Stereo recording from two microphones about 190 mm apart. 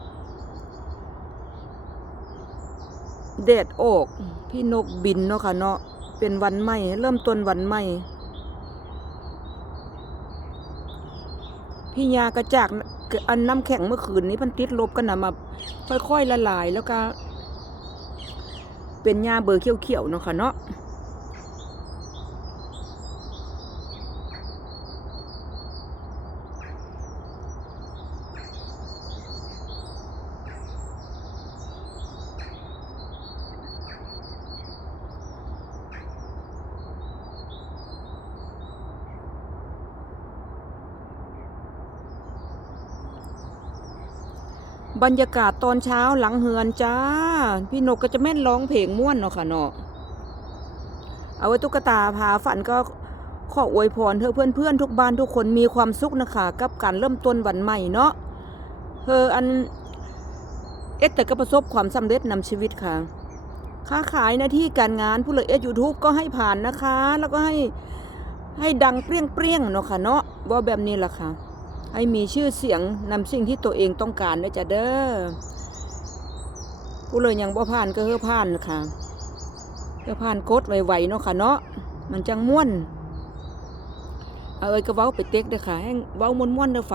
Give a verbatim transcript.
แดดออกพี่นกบินเนาะค่ะเนาะเป็นวันใหม่เริ่มต้นวันใหม่พี่ยากระจากอันน้ำแข็งเมื่อคืนนี้พันติดลบกันนะมาค่อยๆละลายแล้วก็เป็นหญ้าเบอร์เขียวๆเนาะค่ะเนาะบรรยากาศตอนเช้าหลังเฮือนจ้าพี่นกก็จะแม่นร้องเพลงม่วนเนาะค่ะเนาะเอาไว้ตุ๊กตาพาฝันก็ขออวยพรเธอเพื่อนๆทุกบ้านทุกคนมีความสุขนะคะกับการเริ่มต้นวันใหม่เนาะเธออันเอ็ดแต่ก็ประสบความสำเร็จนำชีวิตค่ะค้าขายหน้าที่การงานผู้เลยเอ็ดยูทูบก็ให้ผ่านนะคะแล้วก็ให้ให้ดังเปรี้ยงๆเนาะค่ะเนาะว่าแบบนี้แหละค่ะให้มีชื่อเสียงนำสิ่งที่ตัวเองต้องการได้จ้ะเด้อผู้เลยยังบ่ผ่านก็เฮือผ่านค่ะเฮือผ่านกดไวๆเนาะค่ะเนาะมันจังม่วนเอาเอ้ยก็เว้าไปเต็กเด้อค่ะให้เว้าม่วนๆเด้อ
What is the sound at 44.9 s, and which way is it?
Speech, 20° right (ahead or behind).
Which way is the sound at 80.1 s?
25° right (ahead or behind).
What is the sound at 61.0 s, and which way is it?
Speech, 30° right (ahead or behind).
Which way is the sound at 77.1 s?
20° right (ahead or behind).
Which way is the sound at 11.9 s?
20° right (ahead or behind).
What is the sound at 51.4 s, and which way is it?
Speech, 20° right (ahead or behind).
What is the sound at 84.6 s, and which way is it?
A woman's voice, 25° right (ahead or behind).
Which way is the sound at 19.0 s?
15° right (ahead or behind).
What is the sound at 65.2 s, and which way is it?
A woman's voice, 20° right (ahead or behind).